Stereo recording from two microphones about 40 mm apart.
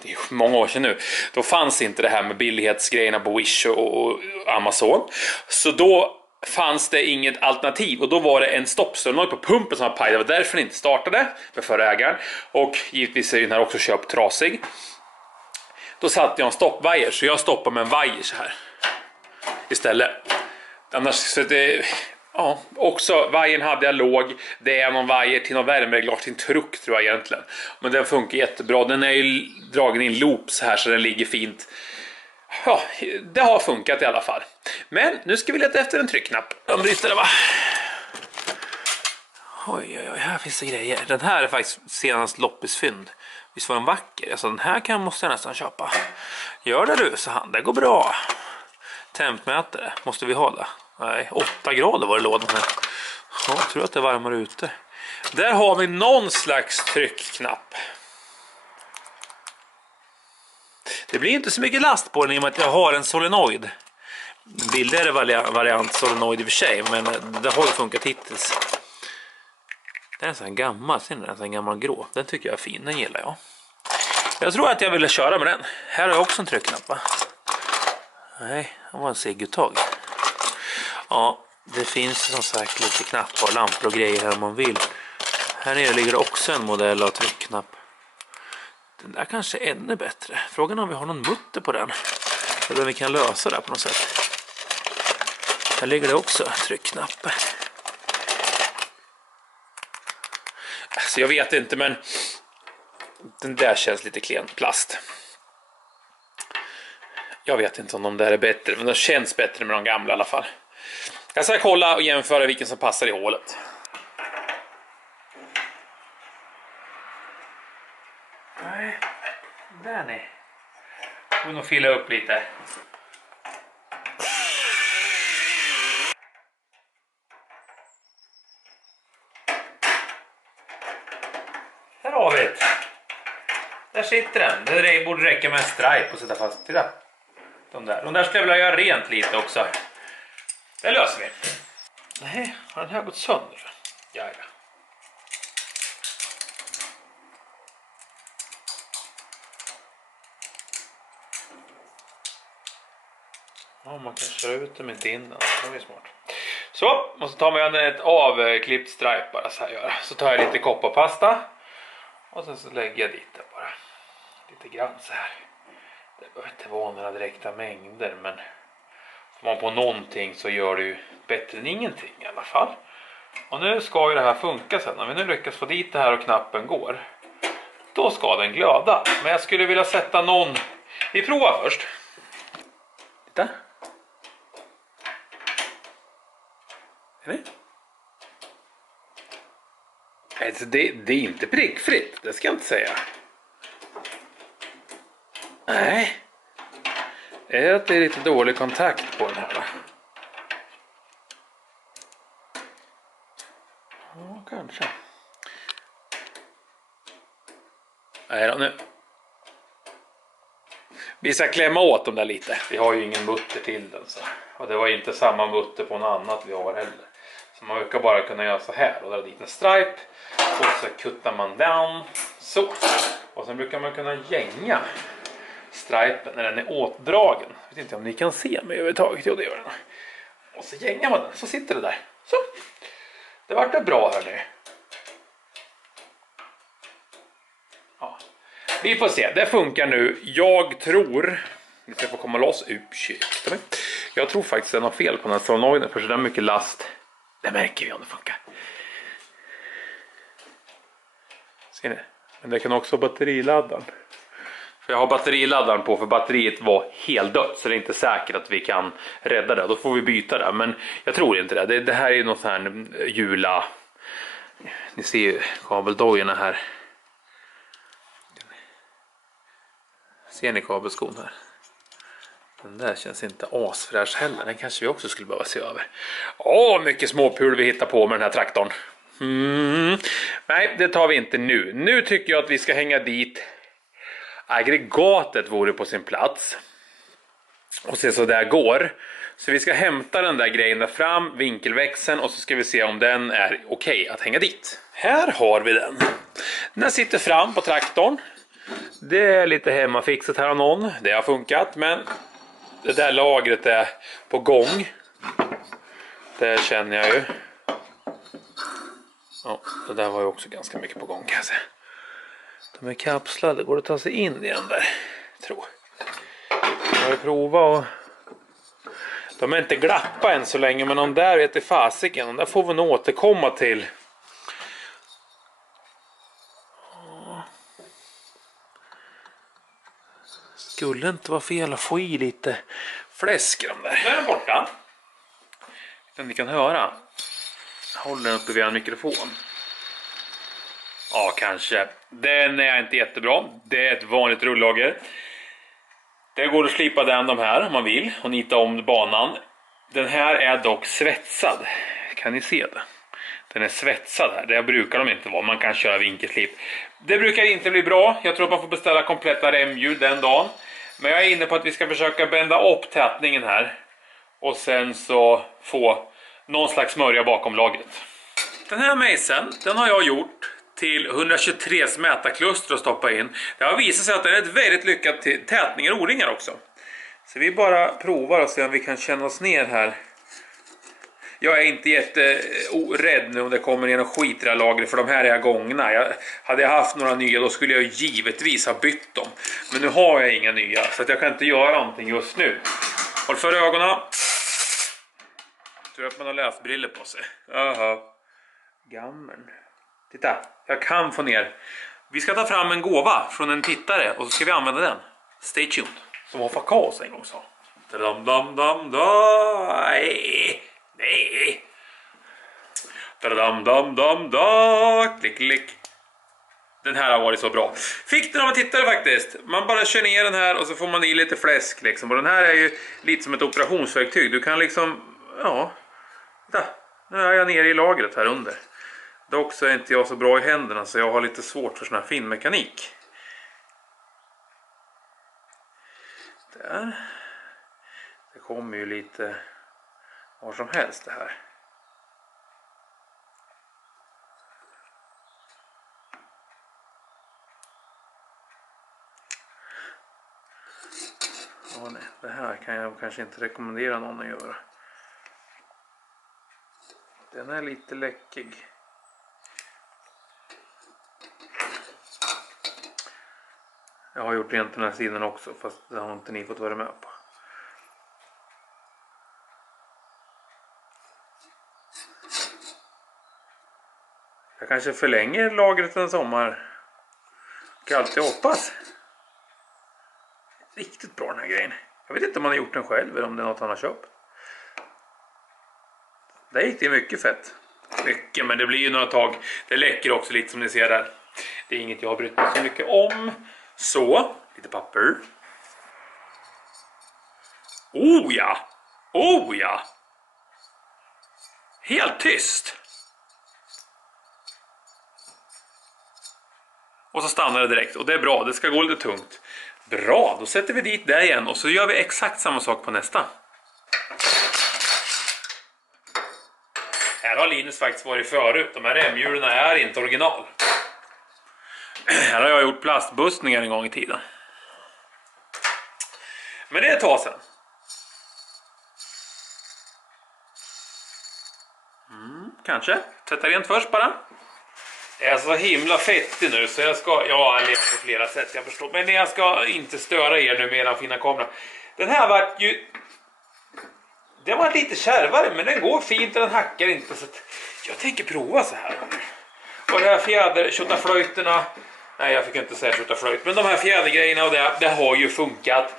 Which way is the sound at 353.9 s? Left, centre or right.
Centre.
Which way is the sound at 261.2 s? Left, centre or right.
Right.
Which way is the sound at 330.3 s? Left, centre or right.
Centre.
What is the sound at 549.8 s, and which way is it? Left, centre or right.
Speech, left.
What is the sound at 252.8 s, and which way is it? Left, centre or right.
Speech, centre.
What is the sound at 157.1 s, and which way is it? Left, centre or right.
Speech, centre.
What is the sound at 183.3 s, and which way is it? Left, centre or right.
Speech, centre.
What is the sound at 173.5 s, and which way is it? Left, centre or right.
Speech, centre.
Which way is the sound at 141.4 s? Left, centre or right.
Centre.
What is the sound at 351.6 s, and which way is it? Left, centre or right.
Speech, right.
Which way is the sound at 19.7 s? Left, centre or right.
Centre.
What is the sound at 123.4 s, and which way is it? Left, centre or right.
Tools, centre.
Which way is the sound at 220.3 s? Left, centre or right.
Centre.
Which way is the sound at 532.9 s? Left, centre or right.
Centre.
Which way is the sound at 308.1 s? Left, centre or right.
Centre.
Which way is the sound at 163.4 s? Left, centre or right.
Centre.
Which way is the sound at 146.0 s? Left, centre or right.
Centre.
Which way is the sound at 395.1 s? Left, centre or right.
Right.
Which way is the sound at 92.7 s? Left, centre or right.
Centre.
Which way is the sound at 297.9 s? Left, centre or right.
Centre.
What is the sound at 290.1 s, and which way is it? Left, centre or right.
A man's voice, right.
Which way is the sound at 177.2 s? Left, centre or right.
Centre.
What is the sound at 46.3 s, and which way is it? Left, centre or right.
Speech, centre.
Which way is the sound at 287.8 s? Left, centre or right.
Right.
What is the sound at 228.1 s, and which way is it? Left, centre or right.
Speech, right.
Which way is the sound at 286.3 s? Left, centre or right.
Right.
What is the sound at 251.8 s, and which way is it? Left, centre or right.
Speech, centre.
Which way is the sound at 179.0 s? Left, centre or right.
Centre.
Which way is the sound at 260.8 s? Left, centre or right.
Right.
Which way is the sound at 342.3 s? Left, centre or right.
Centre.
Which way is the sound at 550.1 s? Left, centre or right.
Centre.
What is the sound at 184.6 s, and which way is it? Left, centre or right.
Tick-tock, centre.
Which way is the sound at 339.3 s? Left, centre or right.
Right.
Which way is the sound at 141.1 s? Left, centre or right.
Centre.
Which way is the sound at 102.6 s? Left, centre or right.
Centre.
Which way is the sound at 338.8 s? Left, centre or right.
Right.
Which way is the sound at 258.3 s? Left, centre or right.
Centre.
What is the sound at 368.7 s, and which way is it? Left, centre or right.
Speech, centre.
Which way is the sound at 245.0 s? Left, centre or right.
Centre.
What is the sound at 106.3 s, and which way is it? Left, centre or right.
Speech, centre.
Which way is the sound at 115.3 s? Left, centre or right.
Centre.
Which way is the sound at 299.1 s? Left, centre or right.
Centre.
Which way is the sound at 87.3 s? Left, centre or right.
Centre.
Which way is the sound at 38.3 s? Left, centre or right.
Centre.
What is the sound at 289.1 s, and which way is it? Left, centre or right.
Speech, right.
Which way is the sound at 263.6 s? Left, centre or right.
Right.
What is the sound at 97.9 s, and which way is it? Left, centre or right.
Typewriter, centre.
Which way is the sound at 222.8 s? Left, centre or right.
Centre.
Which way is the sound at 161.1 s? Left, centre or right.
Centre.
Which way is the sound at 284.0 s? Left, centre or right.
Centre.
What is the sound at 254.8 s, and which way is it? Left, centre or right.
Speech, centre.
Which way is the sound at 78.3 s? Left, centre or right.
Centre.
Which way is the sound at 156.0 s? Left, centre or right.
Centre.